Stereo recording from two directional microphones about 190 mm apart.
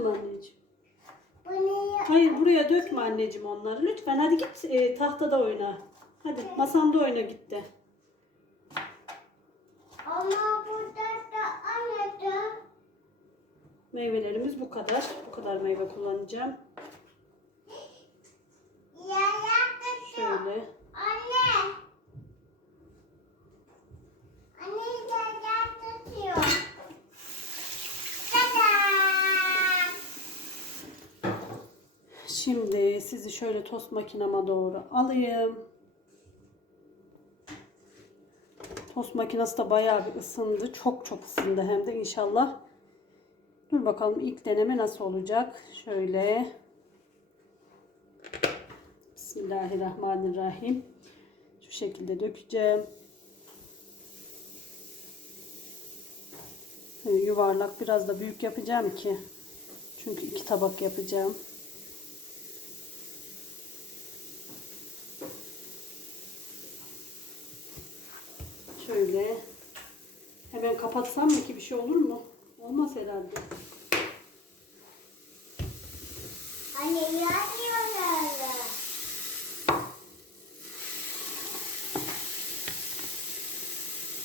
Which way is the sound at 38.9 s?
35° left (ahead or behind).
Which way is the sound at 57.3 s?
25° left (ahead or behind).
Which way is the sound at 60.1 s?
25° left (ahead or behind).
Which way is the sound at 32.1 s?
20° left (ahead or behind).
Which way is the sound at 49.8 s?
45° left (ahead or behind).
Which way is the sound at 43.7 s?
20° left (ahead or behind).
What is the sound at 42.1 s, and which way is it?
A woman's voice, 30° left (ahead or behind).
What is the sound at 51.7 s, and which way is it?
A woman's voice, 30° left (ahead or behind).